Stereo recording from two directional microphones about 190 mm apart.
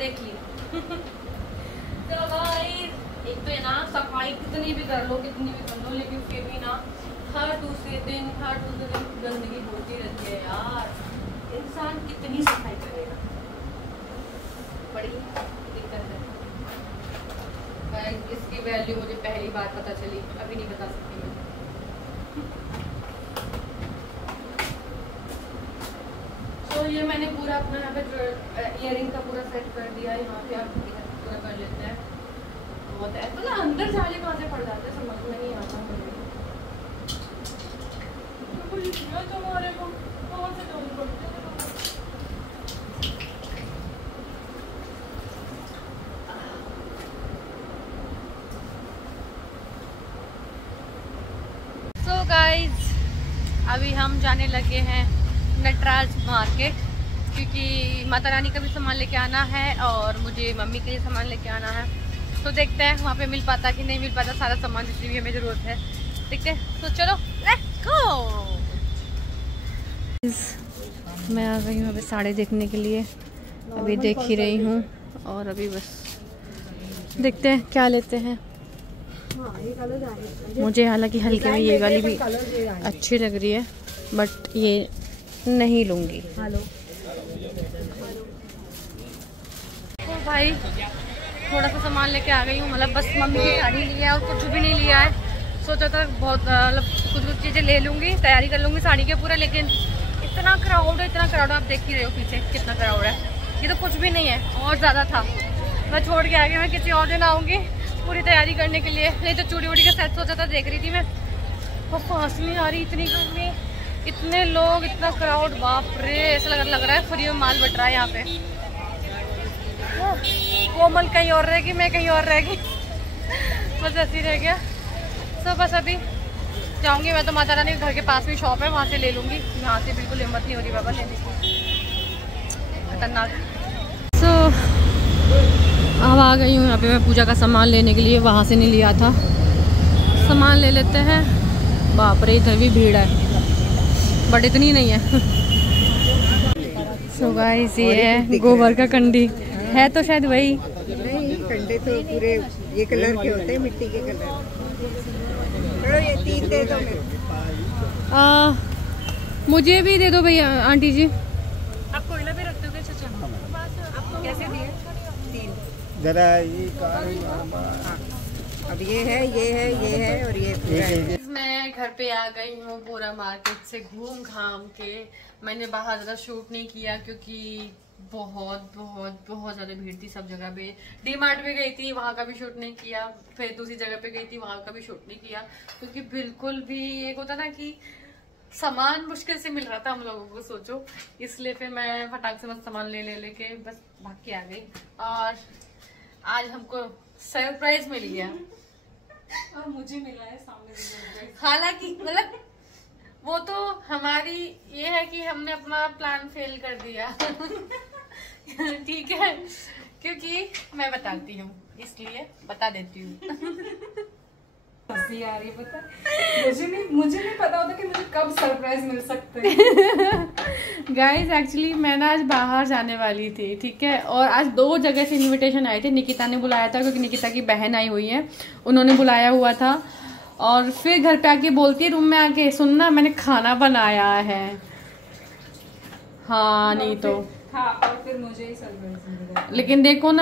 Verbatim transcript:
देखिए तो गाइस एक तो ना सफाई कितनी भी कर लो कितनी भी कर लो लेकिन फिर भी ना हर दूसरे दिन हर दूसरे दिन गंदगी होती रहती है यार। इंसान कितनी सफाई करेगा, बड़ी दिक्कत है गाइस। इसकी वैल्यू मुझे पहली बार पता चली, अभी नहीं बता सकती मैं। तो ये मैंने पूरा अपना यहाँ पे इयरिंग का पूरा सेट कर दिया। यहाँ पे आप पूरा कर लेते हैं बहुत है तो ना अंदर जाले कहाँ से पड़ जाते हैं समझ में नहीं आता मुझे। तो हमारे को कहाँ से जाने पड़ते हैं। सो गाइज अभी हम जाने लगे हैं नटराज मार्केट, क्योंकि माता रानी का भी सामान लेके आना है और मुझे मम्मी के लिए सामान लेके आना है। तो देखते हैं वहाँ पे मिल पाता कि नहीं मिल पाता सारा सामान जितनी भी हमें ज़रूरत है, देखते हैं। तो चलो लेट्स गो। मैं आ गई हूँ अभी साड़ी देखने के लिए, अभी देख ही रही हूँ और अभी बस देखते हैं क्या लेते हैं। मुझे हालांकि हल्के में ये वाली भी अच्छी लग रही है बट ये नहीं लूँगी। हेलो तो भाई थोड़ा सा सामान लेके आ गई हूँ, मतलब बस मम्मी की साड़ी ली है और कुछ भी नहीं लिया है। सोचा था बहुत मतलब कुछ कुछ चीज़ें ले लूँगी, तैयारी कर लूँगी साड़ी के पूरा, लेकिन इतना क्राउड है इतना क्राउड है, आप देख ही रहे हो पीछे कितना क्राउड है। ये तो कुछ भी नहीं है और ज़्यादा था। मैं छोड़ के आ गई, मैं किसी और दिन आऊँगी पूरी तैयारी करने के लिए। नहीं तो चूड़ी वूड़ी का सेट सोचा था, देख रही थी मैं, और सांस नहीं आ रही, इतनी गर्मी, इतने लोग, इतना क्राउड, बाप रे। ऐसा लग, लग रहा है फ्री में माल बट रहा है यहाँ पे। कोमल कहीं और रहेगी, मैं कहीं और रहेगी, बस ऐसे ही रह गया। तो बस अभी जाऊँगी मैं तो माता रानी के घर के पास में शॉप है, वहाँ से ले लूँगी। यहाँ से बिल्कुल हिम्मत नहीं हो रही बाबा लेने की, खतरनाक। सो अब आ गई हूँ यहाँ पे मैं पूजा का सामान लेने के लिए, वहाँ से नहीं लिया था। सामान ले लेते हैं। बाप रे इधर भी भीड़ है बट इतनी नहीं है। सो गाइस ये है गोबर का कंडी, है तो शायद वही नहीं, कंडे तो पूरे ये कलर के होते हैं, मिट्टी के कलर। ये तीन दे दो मेरे। आ, मुझे भी दे दो भैया आंटी जी। आप कोयला भी रखते हो क्या चाचा? आपको कैसे दिए? तीन जरा ये अब ये है ये है ये है और ये पूरा है। मैं घर पे आ गई हूँ पूरा मार्केट से घूम घाम के। मैंने बाहर ज़्यादा शूट नहीं किया क्योंकि बहुत बहुत बहुत ज़्यादा भीड़ थी सब जगह पे। डी मार्ट पे गई थी, वहाँ का भी शूट नहीं किया। फिर दूसरी जगह पे गई थी, वहाँ का भी शूट नहीं किया क्योंकि बिल्कुल भी एक होता ना कि सामान मुश्किल से मिल रहा था हम लोगों को, सोचो। इसलिए फिर मैं फटाक से बस सामान ले ले लेके बस भाग के आ गई। और आज हमको सरप्राइज मिल गया और मुझे मिला है सामने। हालांकि मतलब वो तो हमारी ये है कि हमने अपना प्लान फेल कर दिया ठीक है, क्योंकि मैं बताती हूँ इसलिए बता देती हूँ। हंसी आ रही है, पता मुझे नहीं मुझे नहीं पता होता कि मुझे कब सरप्राइज मिल सकते हैं। गाइस एक्चुअली मैं ना आज बाहर जाने वाली थी, ठीक है, और आज दो जगह से इनविटेशन आए थे। निकिता ने बुलाया था क्योंकि निकिता की बहन आई हुई है, उन्होंने बुलाया हुआ था। और फिर घर पे आके बोलती है रूम में आके, सुनना मैंने खाना बनाया है। हाँ नहीं तो हाँ, और फिर मुझे ही सरप्राइज मिला। लेकिन देखो ना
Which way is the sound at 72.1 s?
5° right (ahead or behind).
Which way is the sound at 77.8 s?
20° left (ahead or behind).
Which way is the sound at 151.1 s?
40° left (ahead or behind).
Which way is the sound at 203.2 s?
10° left (ahead or behind).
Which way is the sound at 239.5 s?
20° left (ahead or behind).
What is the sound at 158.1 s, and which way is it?
Speech, 35° left (ahead or behind).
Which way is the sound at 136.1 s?
25° left (ahead or behind).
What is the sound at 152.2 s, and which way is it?
Speech, 45° left (ahead or behind).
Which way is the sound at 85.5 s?
10° left (ahead or behind).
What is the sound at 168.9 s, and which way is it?
Speech, 60° left (ahead or behind).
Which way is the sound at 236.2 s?
20° left (ahead or behind).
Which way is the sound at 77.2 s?
10° left (ahead or behind).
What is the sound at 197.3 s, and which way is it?
A woman's voice, 10° left (ahead or behind).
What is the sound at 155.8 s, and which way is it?
Speech, 55° left (ahead or behind).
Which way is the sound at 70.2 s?
5° left (ahead or behind).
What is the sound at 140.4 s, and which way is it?
Speech, 15° left (ahead or behind).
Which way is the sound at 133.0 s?
5° left (ahead or behind).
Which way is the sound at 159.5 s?
60° left (ahead or behind).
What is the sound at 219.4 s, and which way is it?
Speech, 15° left (ahead or behind).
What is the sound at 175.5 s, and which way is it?
Speech, 15° left (ahead or behind).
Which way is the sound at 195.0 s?
10° left (ahead or behind).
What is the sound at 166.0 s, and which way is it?
Speech, 50° right (ahead or behind).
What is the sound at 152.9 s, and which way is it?
Speech, 45° left (ahead or behind).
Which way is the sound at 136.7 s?
10° left (ahead or behind).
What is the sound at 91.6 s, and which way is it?
Speech, 5° left (ahead or behind).